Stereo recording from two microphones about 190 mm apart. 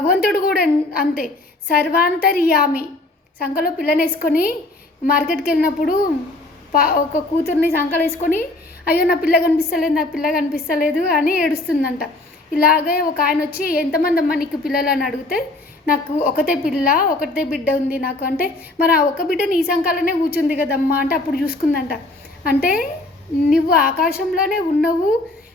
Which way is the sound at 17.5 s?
5° right (ahead or behind).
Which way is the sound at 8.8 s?
55° left (ahead or behind).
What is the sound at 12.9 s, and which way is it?
A woman's voice, 50° left (ahead or behind).